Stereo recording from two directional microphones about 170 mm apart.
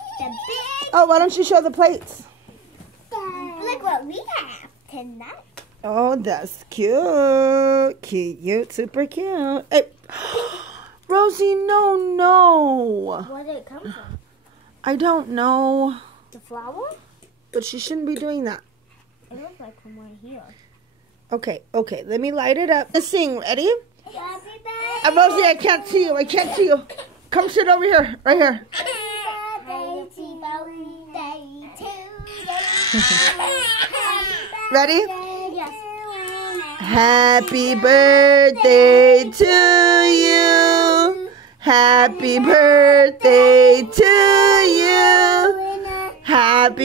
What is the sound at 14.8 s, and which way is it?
A child's voice, 30° right (ahead or behind).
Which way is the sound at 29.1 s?
30° left (ahead or behind).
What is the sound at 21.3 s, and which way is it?
A child's voice, 20° right (ahead or behind).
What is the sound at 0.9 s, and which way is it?
A woman's voice, 15° right (ahead or behind).